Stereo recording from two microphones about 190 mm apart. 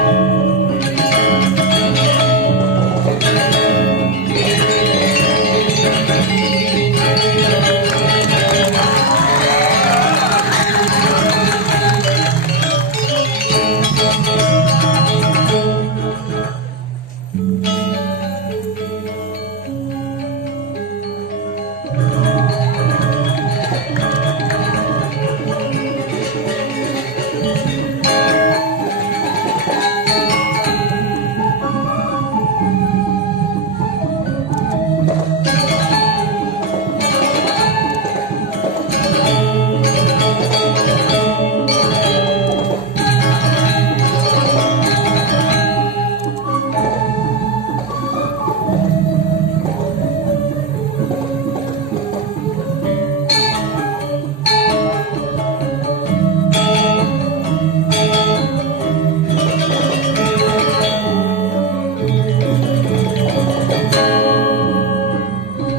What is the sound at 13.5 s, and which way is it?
Music, 50° left (ahead or behind).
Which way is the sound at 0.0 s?
45° left (ahead or behind).